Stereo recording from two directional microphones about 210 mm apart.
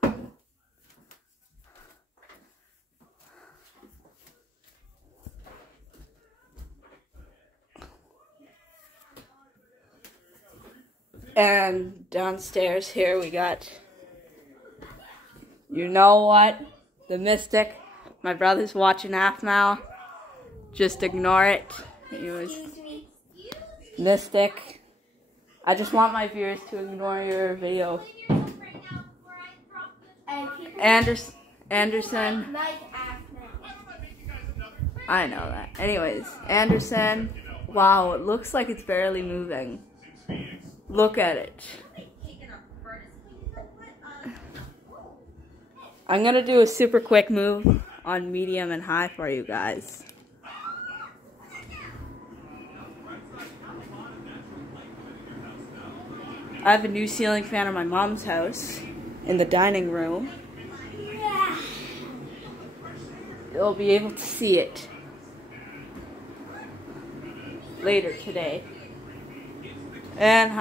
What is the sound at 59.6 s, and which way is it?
Speech, centre (ahead or behind).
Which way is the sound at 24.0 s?
20° right (ahead or behind).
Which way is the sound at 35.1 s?
10° left (ahead or behind).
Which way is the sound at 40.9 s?
10° left (ahead or behind).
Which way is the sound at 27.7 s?
25° right (ahead or behind).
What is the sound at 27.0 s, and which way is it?
Speech, 15° right (ahead or behind).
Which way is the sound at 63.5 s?
10° right (ahead or behind).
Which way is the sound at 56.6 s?
5° left (ahead or behind).